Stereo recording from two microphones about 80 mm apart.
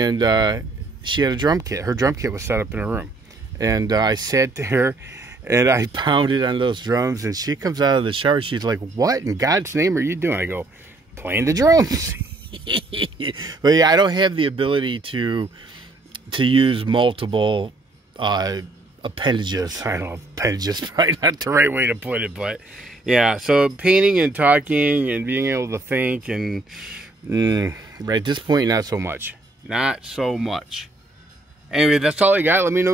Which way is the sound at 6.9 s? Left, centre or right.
Right.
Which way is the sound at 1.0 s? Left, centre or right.
Right.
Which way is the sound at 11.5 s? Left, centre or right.
Right.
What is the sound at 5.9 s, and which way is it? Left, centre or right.
Speech, right.